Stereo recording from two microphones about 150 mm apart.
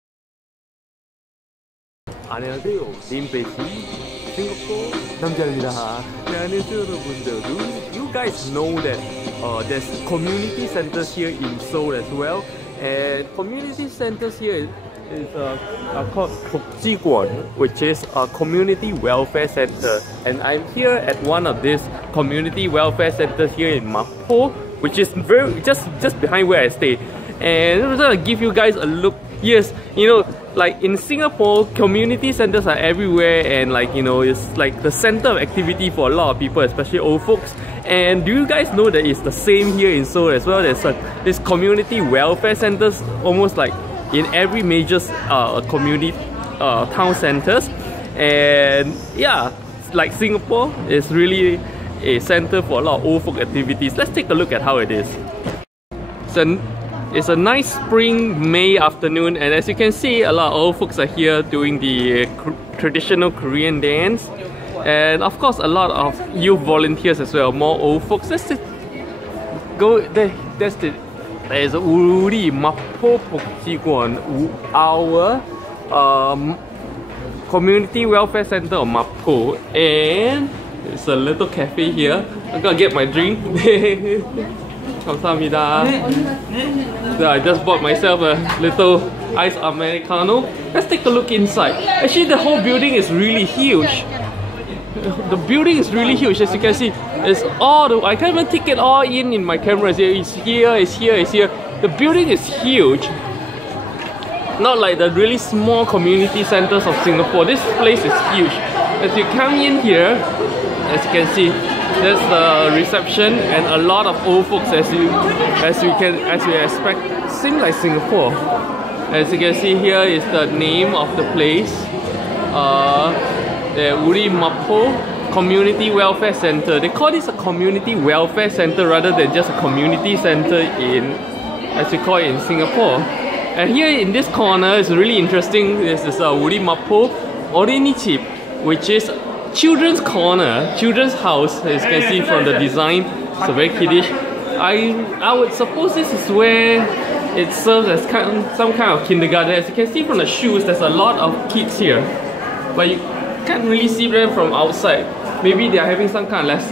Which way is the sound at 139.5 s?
5° right (ahead or behind).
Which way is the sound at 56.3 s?
Centre (ahead or behind).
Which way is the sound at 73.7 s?
15° left (ahead or behind).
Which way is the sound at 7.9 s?
15° left (ahead or behind).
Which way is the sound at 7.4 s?
Centre (ahead or behind).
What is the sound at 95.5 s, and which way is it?
A man's voice, 5° right (ahead or behind).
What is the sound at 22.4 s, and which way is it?
Speech, 5° left (ahead or behind).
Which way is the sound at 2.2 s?
15° left (ahead or behind).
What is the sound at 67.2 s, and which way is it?
A man's voice, 5° left (ahead or behind).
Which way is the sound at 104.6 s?
Centre (ahead or behind).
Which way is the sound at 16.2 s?
5° left (ahead or behind).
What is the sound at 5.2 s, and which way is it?
Speech, 20° left (ahead or behind).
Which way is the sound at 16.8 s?
20° left (ahead or behind).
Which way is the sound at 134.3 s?
5° right (ahead or behind).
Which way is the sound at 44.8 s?
15° left (ahead or behind).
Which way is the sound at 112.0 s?
5° right (ahead or behind).